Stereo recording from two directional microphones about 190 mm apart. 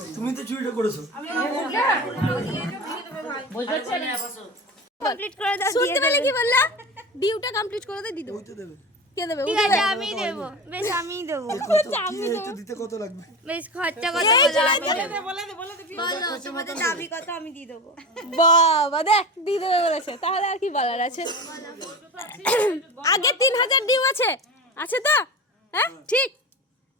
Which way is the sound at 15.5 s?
10° left (ahead or behind).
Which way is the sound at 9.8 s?
Centre (ahead or behind).